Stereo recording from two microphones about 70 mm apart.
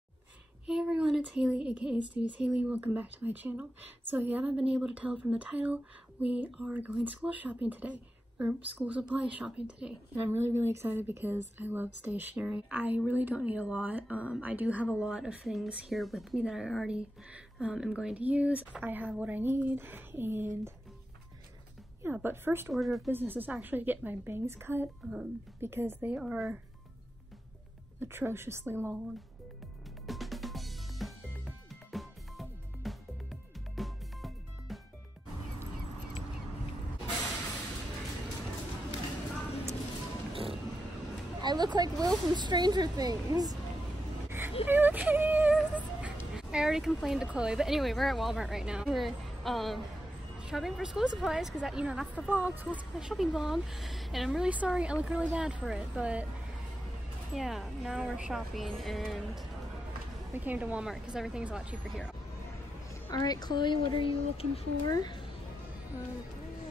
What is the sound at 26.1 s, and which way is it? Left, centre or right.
Speech, centre.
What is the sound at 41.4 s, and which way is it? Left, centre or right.
Speech, right.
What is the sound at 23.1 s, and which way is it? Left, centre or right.
A woman's voice, right.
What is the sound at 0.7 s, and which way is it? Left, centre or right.
Speech, centre.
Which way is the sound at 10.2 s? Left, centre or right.
Right.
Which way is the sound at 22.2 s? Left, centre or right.
Right.